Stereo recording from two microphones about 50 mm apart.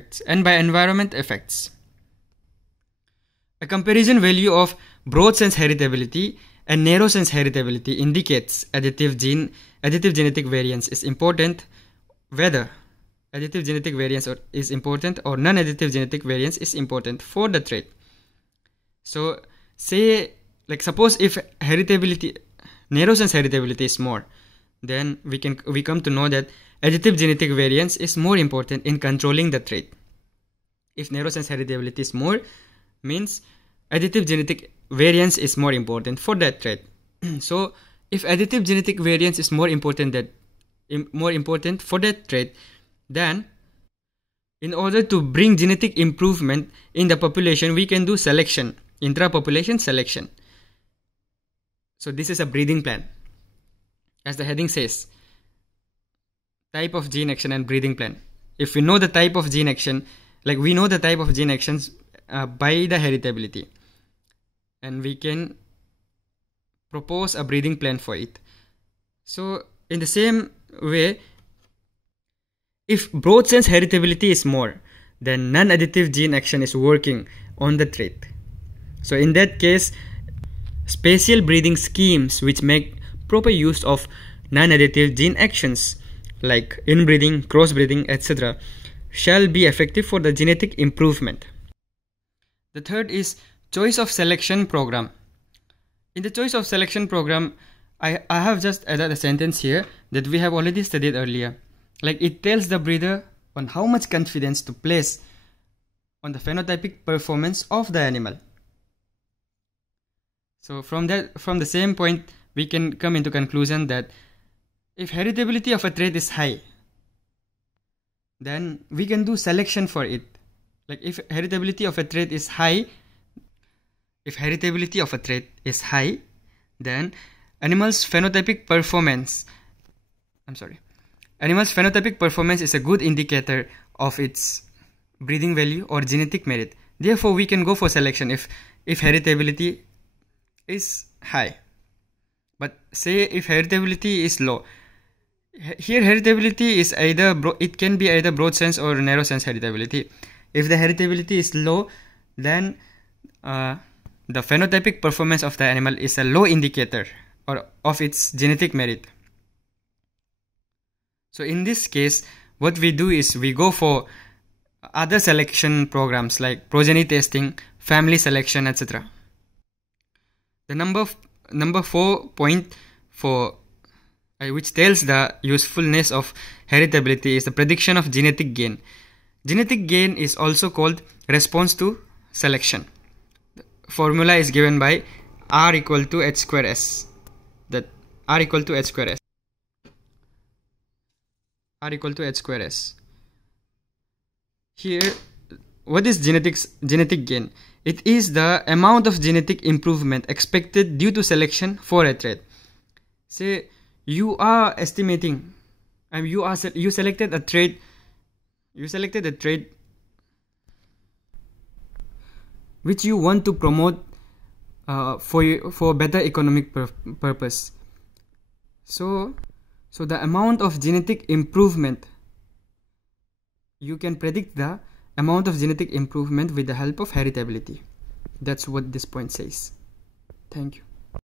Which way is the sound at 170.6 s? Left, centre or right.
Centre.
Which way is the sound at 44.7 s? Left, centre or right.
Left.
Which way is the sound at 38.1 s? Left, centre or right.
Right.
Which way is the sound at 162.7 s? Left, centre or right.
Left.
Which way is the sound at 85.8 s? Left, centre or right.
Left.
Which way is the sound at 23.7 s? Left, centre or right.
Left.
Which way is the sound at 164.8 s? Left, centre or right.
Left.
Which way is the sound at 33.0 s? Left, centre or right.
Centre.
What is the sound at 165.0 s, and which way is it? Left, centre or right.
Speech, left.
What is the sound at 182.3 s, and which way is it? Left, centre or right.
Speech, centre.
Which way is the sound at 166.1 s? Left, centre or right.
Left.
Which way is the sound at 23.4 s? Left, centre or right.
Centre.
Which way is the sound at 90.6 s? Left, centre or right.
Left.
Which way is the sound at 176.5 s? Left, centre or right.
Centre.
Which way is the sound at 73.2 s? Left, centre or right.
Left.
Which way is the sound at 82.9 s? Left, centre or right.
Left.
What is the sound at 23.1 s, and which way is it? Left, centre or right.
Speech, left.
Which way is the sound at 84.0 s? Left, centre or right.
Centre.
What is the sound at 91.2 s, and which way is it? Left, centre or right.
Speech, left.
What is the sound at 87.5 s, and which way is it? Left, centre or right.
Speech, centre.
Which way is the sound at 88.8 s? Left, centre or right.
Left.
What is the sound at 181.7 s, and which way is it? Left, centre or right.
Speech, left.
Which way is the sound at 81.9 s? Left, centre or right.
Left.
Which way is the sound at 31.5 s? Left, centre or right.
Left.